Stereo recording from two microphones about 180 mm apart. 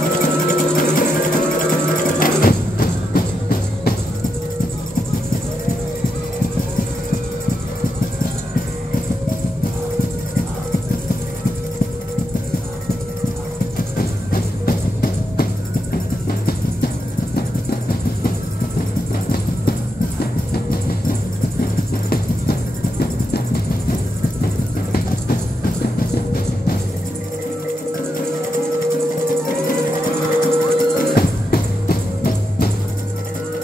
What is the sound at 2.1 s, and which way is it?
Music, 50° left (ahead or behind).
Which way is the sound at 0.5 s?
50° left (ahead or behind).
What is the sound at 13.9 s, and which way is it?
Music, 55° left (ahead or behind).